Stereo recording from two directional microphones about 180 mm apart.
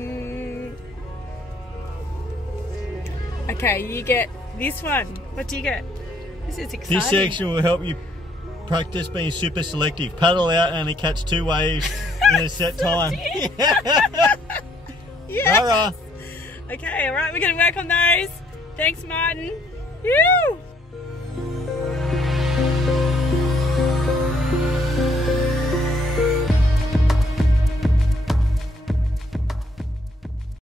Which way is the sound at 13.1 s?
Centre (ahead or behind).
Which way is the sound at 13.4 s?
20° right (ahead or behind).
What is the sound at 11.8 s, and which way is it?
Speech, centre (ahead or behind).